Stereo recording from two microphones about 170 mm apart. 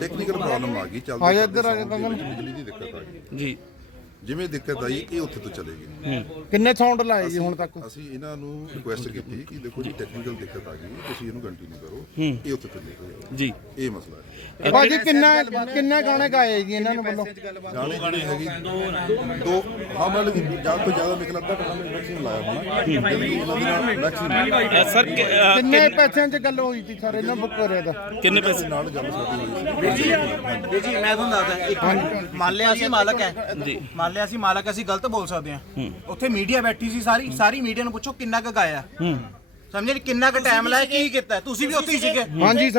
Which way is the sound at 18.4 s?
45° right (ahead or behind).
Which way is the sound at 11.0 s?
10° left (ahead or behind).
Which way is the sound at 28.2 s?
35° right (ahead or behind).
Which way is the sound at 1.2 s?
60° left (ahead or behind).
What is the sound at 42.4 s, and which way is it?
A man's voice, 65° left (ahead or behind).